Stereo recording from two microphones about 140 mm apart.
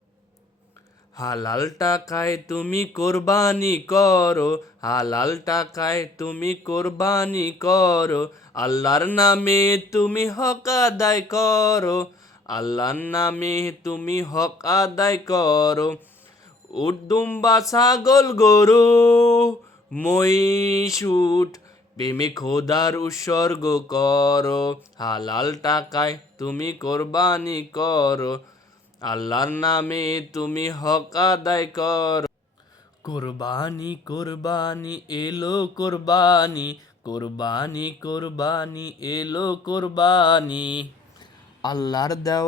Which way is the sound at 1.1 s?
25° left (ahead or behind).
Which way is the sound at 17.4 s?
25° left (ahead or behind).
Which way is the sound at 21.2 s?
25° left (ahead or behind).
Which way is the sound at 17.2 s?
15° left (ahead or behind).